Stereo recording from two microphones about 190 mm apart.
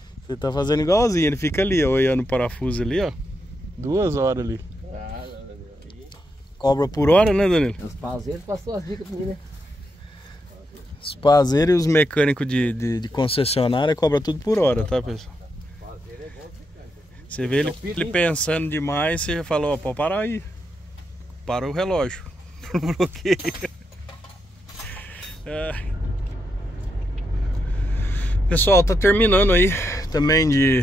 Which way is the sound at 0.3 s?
20° left (ahead or behind).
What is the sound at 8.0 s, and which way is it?
Speech, 15° right (ahead or behind).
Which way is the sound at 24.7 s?
10° left (ahead or behind).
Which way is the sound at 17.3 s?
5° left (ahead or behind).